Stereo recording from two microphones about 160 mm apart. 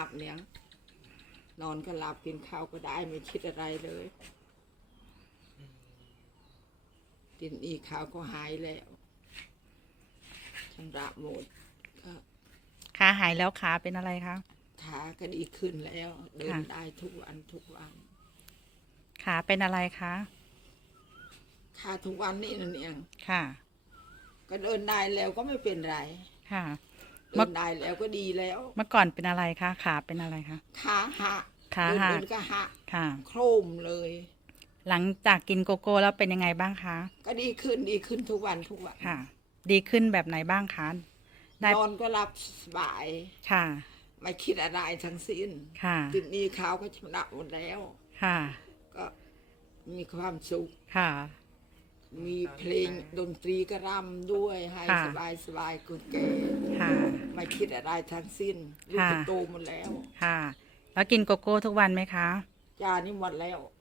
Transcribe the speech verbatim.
หลับเนี่ยนอนก็หลับกินข้าวก็ได้ไม่คิดอะไรเลยกินอีกข้าวก็หายแล้วชำระหมดก็ขาหายแล้วขาเป็นอะไรคะขาก็ดีขึ้นแล้วเดินได้ทุกวันทุกวันขาเป็นอะไรคะขาทุกวันนี่นั่นเองค่ะก็เดินได้แล้วก็ไม่เป็นไรค่ะเดินได้แล้วก็ดีแล้วเมื่อก่อนเป็นอะไรคะขาเป็นอะไรคะขาหักขาหักก็หักค่ะโคร่มเลยหลังจากกินโกโก้แล้วเป็นยังไงบ้างคะก็ดีขึ้นดีขึ้นทุกวันทุกวันค่ะดีขึ้นแบบไหนบ้างคะนอนก็หลับสบายค่ะไม่คิดอะไรทั้งสิ้นค่ะตื่นมีข้าวก็ชำระหมดแล้วค่ะก็มีความสุขค่ะมีเพลงดนตรีกระรำด้วยให้สบายสบายกุดเก๋ค่ะไม่คิดอะไรทั้งสิ้นลูกโตหมดแล้วค่ะแล้วกินโกโก้ทุกวันไหมคะจานี่หมดแล้ว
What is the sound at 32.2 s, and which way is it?
Speech, 30° left (ahead or behind).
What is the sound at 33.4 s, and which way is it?
Speech, 25° left (ahead or behind).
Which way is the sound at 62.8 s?
30° left (ahead or behind).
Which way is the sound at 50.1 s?
25° left (ahead or behind).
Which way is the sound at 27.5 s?
25° left (ahead or behind).